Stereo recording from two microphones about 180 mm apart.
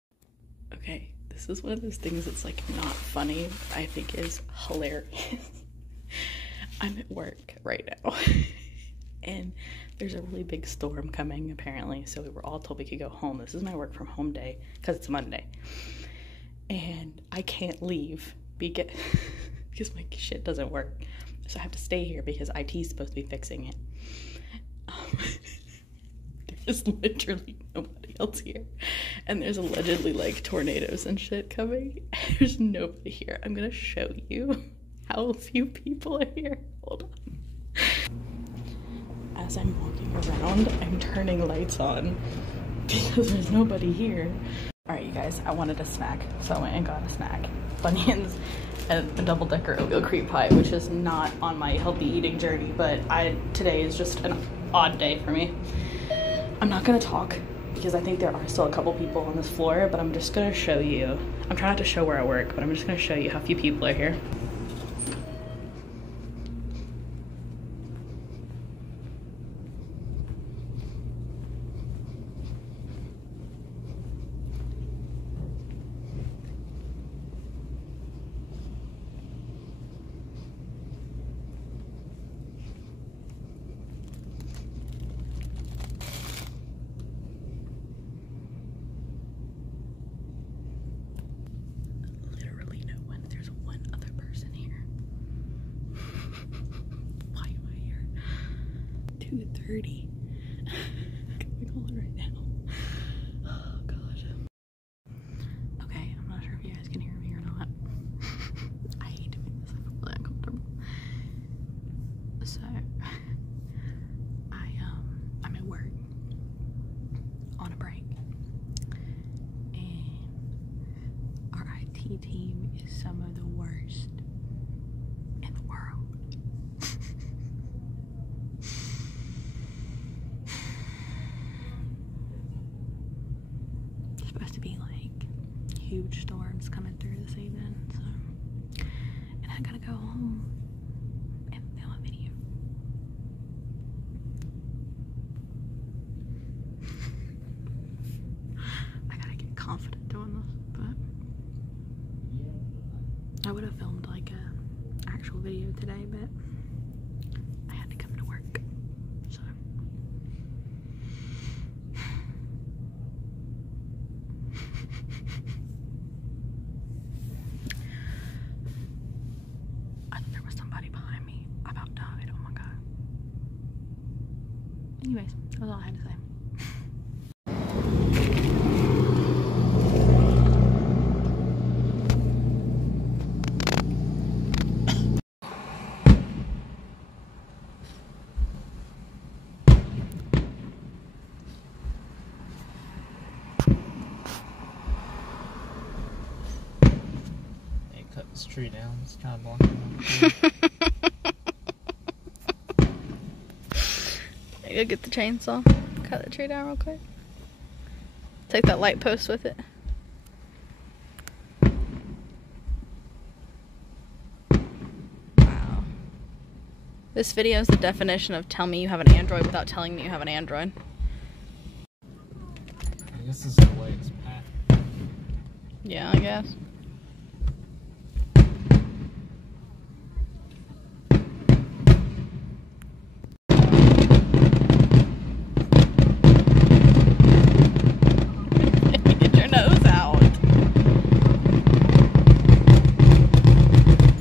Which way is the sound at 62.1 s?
5° right (ahead or behind).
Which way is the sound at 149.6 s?
15° right (ahead or behind).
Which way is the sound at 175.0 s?
15° right (ahead or behind).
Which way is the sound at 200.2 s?
5° right (ahead or behind).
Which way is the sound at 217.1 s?
5° right (ahead or behind).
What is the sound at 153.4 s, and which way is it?
Whispering, 15° right (ahead or behind).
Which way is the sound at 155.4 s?
10° right (ahead or behind).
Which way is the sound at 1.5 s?
30° right (ahead or behind).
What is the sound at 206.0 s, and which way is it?
Speech, 5° right (ahead or behind).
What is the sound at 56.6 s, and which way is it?
Speech, 10° right (ahead or behind).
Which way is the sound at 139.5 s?
5° right (ahead or behind).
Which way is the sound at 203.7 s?
10° right (ahead or behind).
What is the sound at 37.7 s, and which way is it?
Gasp, 20° right (ahead or behind).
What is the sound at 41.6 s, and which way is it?
Speech, 50° right (ahead or behind).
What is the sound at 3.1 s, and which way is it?
Speech, 20° right (ahead or behind).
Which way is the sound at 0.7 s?
10° right (ahead or behind).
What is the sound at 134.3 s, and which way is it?
Whispering, 5° right (ahead or behind).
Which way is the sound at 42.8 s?
30° right (ahead or behind).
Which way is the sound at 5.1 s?
35° right (ahead or behind).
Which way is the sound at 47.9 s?
10° right (ahead or behind).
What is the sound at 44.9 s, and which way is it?
Speech, 10° right (ahead or behind).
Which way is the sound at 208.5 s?
5° right (ahead or behind).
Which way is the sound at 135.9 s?
10° right (ahead or behind).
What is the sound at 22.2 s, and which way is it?
A woman's voice, 20° right (ahead or behind).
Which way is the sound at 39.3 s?
30° right (ahead or behind).